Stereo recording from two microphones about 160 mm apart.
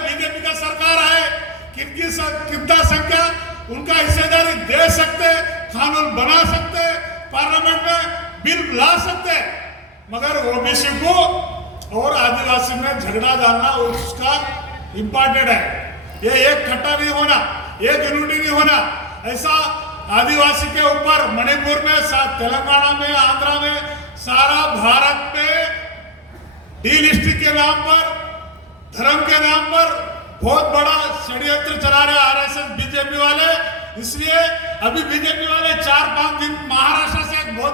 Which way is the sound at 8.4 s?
45° right (ahead or behind).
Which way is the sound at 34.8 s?
35° right (ahead or behind).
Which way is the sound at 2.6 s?
45° right (ahead or behind).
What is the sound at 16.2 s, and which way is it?
A man's voice, 45° right (ahead or behind).